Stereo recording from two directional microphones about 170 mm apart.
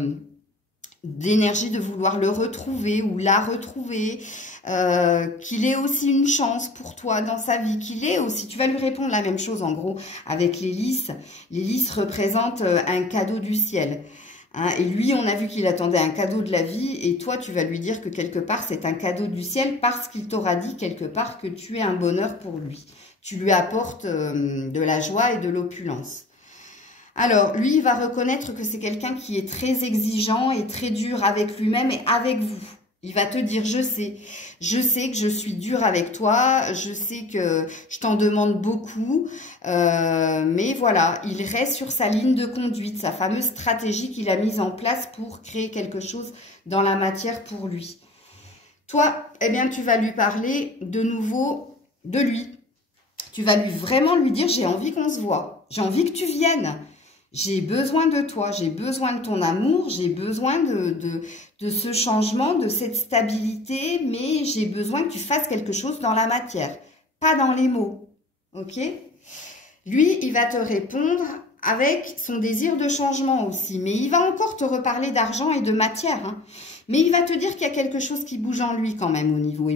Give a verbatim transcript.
d'énergie de vouloir le retrouver ou la retrouver, euh, qu'il ait aussi une chance pour toi dans sa vie, qu'il ait aussi, tu vas lui répondre la même chose en gros avec les lys. Les lys représentent un cadeau du ciel. Hein, et lui, on a vu qu'il attendait un cadeau de la vie et toi, tu vas lui dire que quelque part, c'est un cadeau du ciel parce qu'il t'aura dit quelque part que tu es un bonheur pour lui. Tu lui apportes euh, de la joie et de l'opulence. Alors, lui, il va reconnaître que c'est quelqu'un qui est très exigeant et très dur avec lui-même et avec vous. Il va te dire, je sais, je sais que je suis dur avec toi, je sais que je t'en demande beaucoup, euh, mais voilà, il reste sur sa ligne de conduite, sa fameuse stratégie qu'il a mise en place pour créer quelque chose dans la matière pour lui. Toi, eh bien, tu vas lui parler de nouveau de lui. Tu vas lui vraiment lui dire, j'ai envie qu'on se voit, j'ai envie que tu viennes. J'ai besoin de toi, j'ai besoin de ton amour, j'ai besoin de, de, de ce changement, de cette stabilité, mais j'ai besoin que tu fasses quelque chose dans la matière, pas dans les mots, ok? Lui, il va te répondre avec son désir de changement aussi, mais il va encore te reparler d'argent et de matière, hein. Mais il va te dire qu'il y a quelque chose qui bouge en lui quand même au niveau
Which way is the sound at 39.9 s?
45° left (ahead or behind).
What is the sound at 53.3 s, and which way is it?
A woman's voice, 30° left (ahead or behind).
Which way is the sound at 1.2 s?
45° left (ahead or behind).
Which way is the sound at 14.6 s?
45° left (ahead or behind).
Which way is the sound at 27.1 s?
50° left (ahead or behind).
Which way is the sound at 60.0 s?
40° left (ahead or behind).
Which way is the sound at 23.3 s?
45° left (ahead or behind).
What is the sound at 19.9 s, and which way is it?
A woman's voice, 40° left (ahead or behind).